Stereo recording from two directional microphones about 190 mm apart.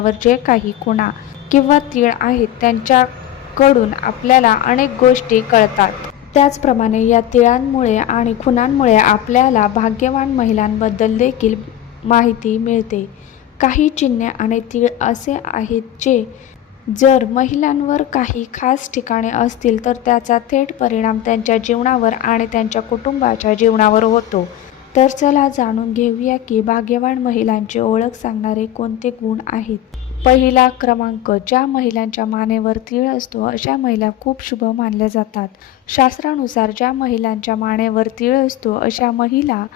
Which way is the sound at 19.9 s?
40° left (ahead or behind).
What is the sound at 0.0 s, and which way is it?
A woman's voice, 45° left (ahead or behind).